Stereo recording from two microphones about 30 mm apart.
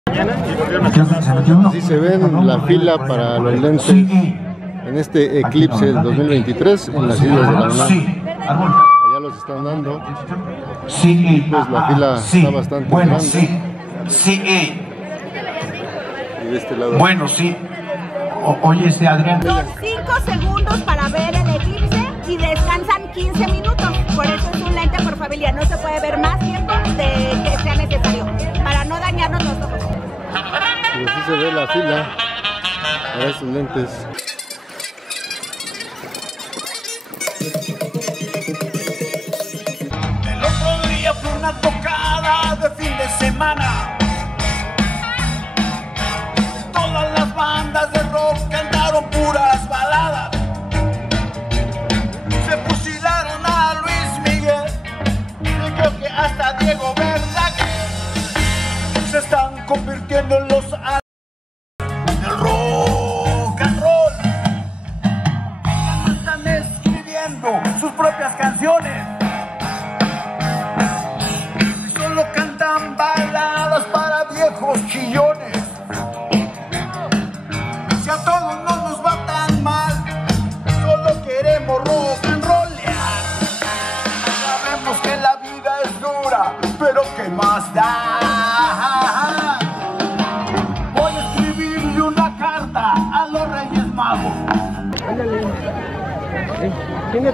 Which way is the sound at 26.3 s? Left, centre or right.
Right.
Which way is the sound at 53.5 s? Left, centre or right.
Centre.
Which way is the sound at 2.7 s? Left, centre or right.
Centre.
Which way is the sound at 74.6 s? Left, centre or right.
Right.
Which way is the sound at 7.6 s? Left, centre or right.
Left.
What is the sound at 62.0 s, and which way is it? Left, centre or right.
Music, centre.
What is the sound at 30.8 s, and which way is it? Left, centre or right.
Music, right.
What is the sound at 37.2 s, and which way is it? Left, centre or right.
Music, centre.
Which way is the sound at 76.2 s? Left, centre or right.
Right.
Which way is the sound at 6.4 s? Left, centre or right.
Centre.